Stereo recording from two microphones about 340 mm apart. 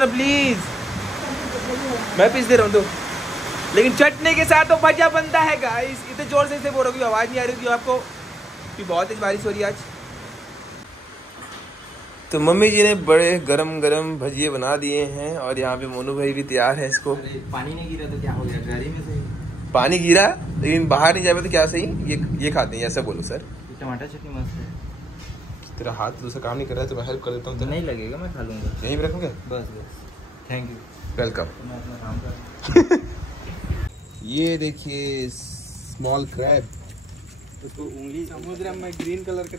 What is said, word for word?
Please, मैं piece दे रहा हूँ तो, लेकिन चटनी के साथ तो भजा बनता है गाइस। इतने जोर से इसे बोल रहा हूँ, आवाज़ नहीं आ रही थी आपको कि बहुत तेज बारिश हो रही है आज। तो मम्मी जी ने बड़े गरम गरम भजिए बना दिए हैं और यहाँ पे मोनू भाई भी तैयार है। इसको पानी नहीं गिरा तो क्या हो गया, गाड़ी में से पानी गिरा लेकिन बाहर नहीं जाए तो क्या सही, ये ये खाते हैं ऐसा बोलो सर। टमाटर चटनी मस्त है। तेरा हाथ दूसरा काम नहीं कर रहा है तो मैं हेल्प कर देता हूँ। तो नहीं लगेगा, मैं खा लूँगा, यहीं पे रखूँगा। बस बस, थैंक यू, वेलकम। ये देखिए स्मॉल क्रैब, उसको उंगली समुद्र में ग्रीन कलर का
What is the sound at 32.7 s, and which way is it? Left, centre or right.
Speech, centre.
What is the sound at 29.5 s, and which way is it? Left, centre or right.
A man's voice, centre.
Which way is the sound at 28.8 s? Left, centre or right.
Centre.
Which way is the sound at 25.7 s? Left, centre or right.
Centre.